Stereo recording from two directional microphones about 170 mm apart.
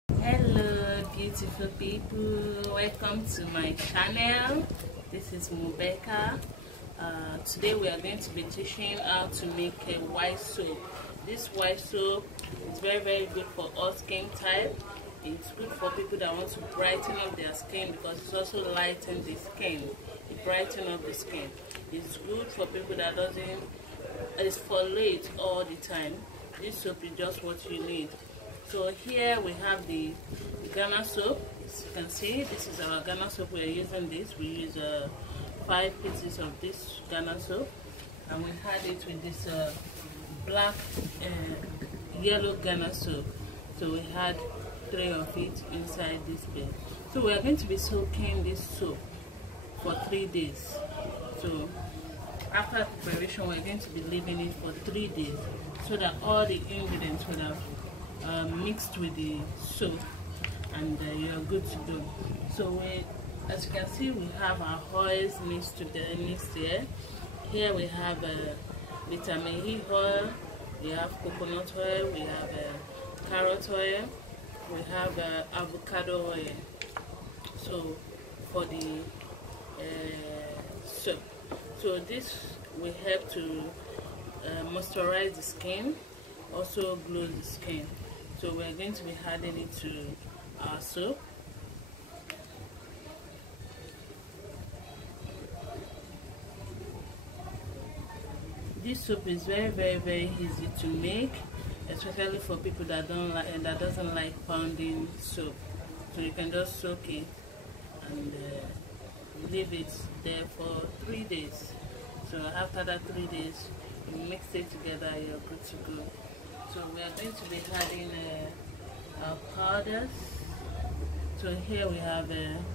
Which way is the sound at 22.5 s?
50° left (ahead or behind).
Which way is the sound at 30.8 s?
50° left (ahead or behind).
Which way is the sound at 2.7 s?
60° left (ahead or behind).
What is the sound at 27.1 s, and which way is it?
Speech, 50° left (ahead or behind).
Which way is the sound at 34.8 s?
45° left (ahead or behind).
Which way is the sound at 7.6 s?
55° left (ahead or behind).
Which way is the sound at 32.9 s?
45° left (ahead or behind).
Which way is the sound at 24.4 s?
50° left (ahead or behind).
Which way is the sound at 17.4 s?
55° left (ahead or behind).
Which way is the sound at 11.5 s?
50° left (ahead or behind).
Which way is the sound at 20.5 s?
50° left (ahead or behind).